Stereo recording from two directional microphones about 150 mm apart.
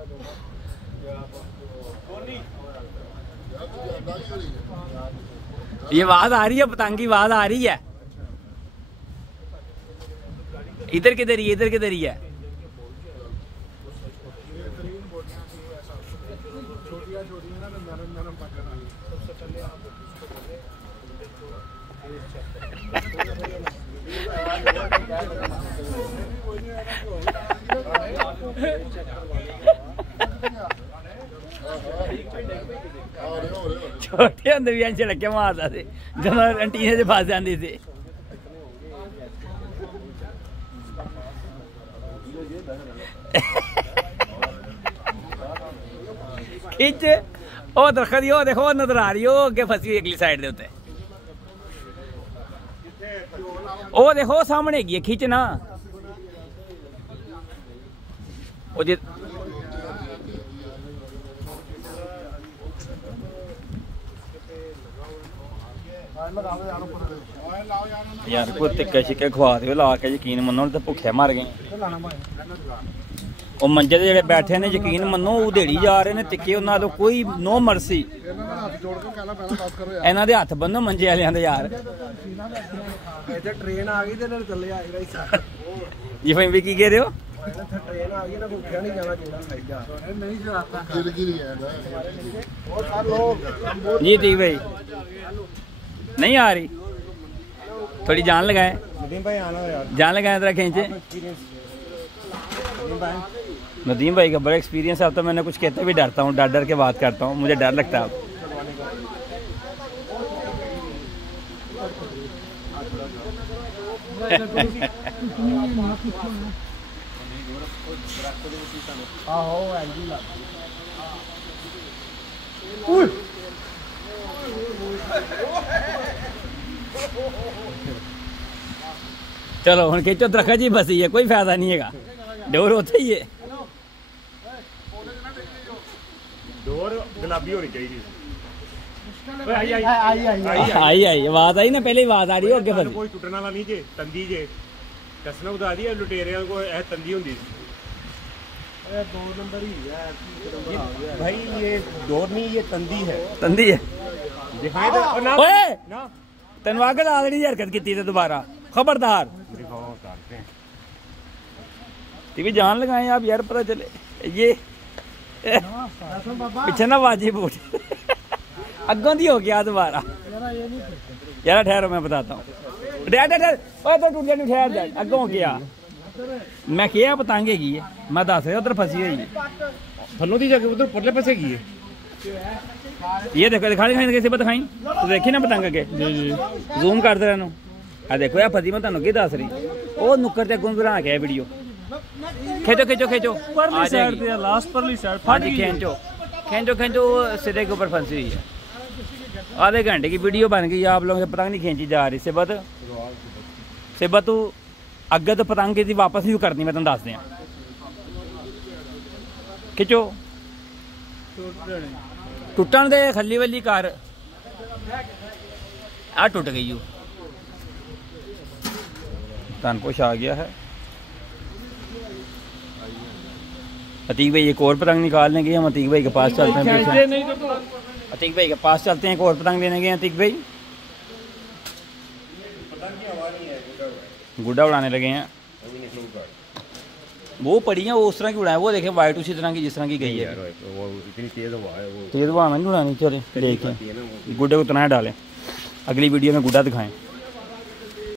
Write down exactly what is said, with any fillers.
ये आवाज आ रही है, पतंग की आवाज आ रही है। इधर किधर ही इधर किधर ही है। छोटे होंदे भी झड़के मारदा सी जब एंटीने च फस जांदी सी। खिच ओ दरखत ओ देखो नजर आ रही हो अगे फसी हुई अगली साइड दे उत्ते। ओ देखो सामने हैगी है, खिच ना ओ जे यार कोई टिक्के शिक्के खवा दो ला के, यकीन मनो तो भुखे मर गए। वो मंजे ते जेड़े बैठे ने यकीन मनो उधेड़ी जा रहे ने टिक्के, उन्हां दा कोई नो मर्सी। इन्हां दे हत्थ बन्नो मंजे वालियां दे यार। ट्रेन आ गई ते नाल चले आ जी भाई भी की कह रहे हो? ट्रेन आ गई ना, भुखे नहीं जाना चाहिए। नहीं जाता जी ठीक भाई नहीं आ रही, थोड़ी जान लगाए जान लगाए जरा खींचे। नदीम भाई का बड़ा एक्सपीरियंस है। अब तो मैंने कुछ कहते भी डरता हूँ, डर डर के बात करता हूँ, मुझे डर लगता है। चलो हम खिंचो, दरखत जी बसी है, कोई फायदा नहीं है, डोर होता ही है। डोर गुलाबी होनी चाहिए। आई आई आई आई आई आई आवाज आई ना, पहले आवाज आ रही है अगे। कोई टुटने वाला नहीं जे, तंदी जे कसना बता दी लुटेरिया को ए तंदी होंदी। ए दो नंबर ही है भाई, ये डोर नहीं ये तंदी है। तंदी है दिखाई दे ना ना तनवागत आलड़ी हरकत की थी दोबारा, खबरदार। भी जान लगाए आप यार, पता चले ये पीछे ना बाजी बूट अगों दी हो गया दोबारा। यार ठहरो मैं बताता हूँ, तो टूट गया ठहर जा, अगों हो गया। मैं क्या पतंग हैगी है, मैं दस रहा उधर फसी हुई है थलों दी जगह, उधर परले पासे की है। ये देखो दिखा दिखाई कैसे दिखाई तो देखी ना पतंग के जूम करते रहनो। आ देखो यार फसी, मैं तुहानू की दस रही वो नुक्कर ते अगों बना के वीडियो खींचो खींचो खींचो परली साइड पे, लास्ट परली साइड फट गई। खींचो खींचो खींचो सिरे के ऊपर फंसी हुई है। आधे घंटे की वीडियो बन गई, आप लोगों से पतंग नहीं खींची जा रही। सिबत सिबत तू अगे तो पतंग की वापस नहीं करनी, मैं तुम दस दिया। खिंचो टुटन दे, खली वली कर आ टुट गई। तनपोश आ गया है। अतीक भाई एक और पतंग निकालने गए हम, अतीक भाई के पास चलते हैं। अतीक भाई के पास चलते हैं, एक और पतंग लेने गए अतीक भाई। गुड्डा उड़ाने लगे हैं, वो पड़ी है, वो उस तरह की उड़ाए, वो देखे वाइट उसी तरह की जिस तरह की गई है। वो इतनी तेज हवा है, वो तेज हवा में नहीं उड़ानी। चले देखें गुड्डे को तना डालें, अगली वीडियो में गुड्डा दिखाएं।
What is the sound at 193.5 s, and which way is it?
A man's voice, 20° right (ahead or behind).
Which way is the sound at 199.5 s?
5° left (ahead or behind).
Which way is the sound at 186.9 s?
10° left (ahead or behind).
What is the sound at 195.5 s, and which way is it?
Speech, centre (ahead or behind).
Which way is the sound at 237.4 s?
Centre (ahead or behind).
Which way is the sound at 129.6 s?
30° left (ahead or behind).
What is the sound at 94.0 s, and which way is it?
Speech, 35° left (ahead or behind).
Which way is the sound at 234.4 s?
10° left (ahead or behind).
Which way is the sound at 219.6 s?
20° left (ahead or behind).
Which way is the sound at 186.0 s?
20° left (ahead or behind).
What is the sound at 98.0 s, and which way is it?
Speech, 10° left (ahead or behind).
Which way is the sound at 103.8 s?
20° left (ahead or behind).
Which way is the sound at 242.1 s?
30° left (ahead or behind).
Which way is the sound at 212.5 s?
35° left (ahead or behind).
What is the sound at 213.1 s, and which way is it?
A man's voice, 10° left (ahead or behind).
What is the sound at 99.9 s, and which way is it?
Speech, 10° left (ahead or behind).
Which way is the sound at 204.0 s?
15° left (ahead or behind).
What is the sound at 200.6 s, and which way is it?
Speech, 25° left (ahead or behind).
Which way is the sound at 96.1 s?
10° left (ahead or behind).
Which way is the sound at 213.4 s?
5° right (ahead or behind).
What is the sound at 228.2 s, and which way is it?
A man's voice, 20° left (ahead or behind).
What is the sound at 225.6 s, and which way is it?
A man's voice, 20° left (ahead or behind).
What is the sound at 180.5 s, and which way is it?
Speech, 65° left (ahead or behind).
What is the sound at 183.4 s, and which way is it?
Speech, 15° left (ahead or behind).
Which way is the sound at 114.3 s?
20° left (ahead or behind).